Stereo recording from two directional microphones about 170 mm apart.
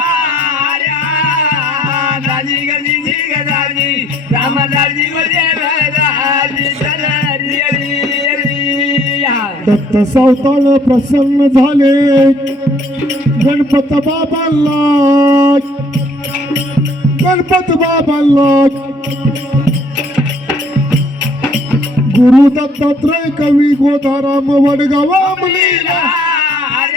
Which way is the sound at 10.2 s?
20° right (ahead or behind).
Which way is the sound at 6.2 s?
25° right (ahead or behind).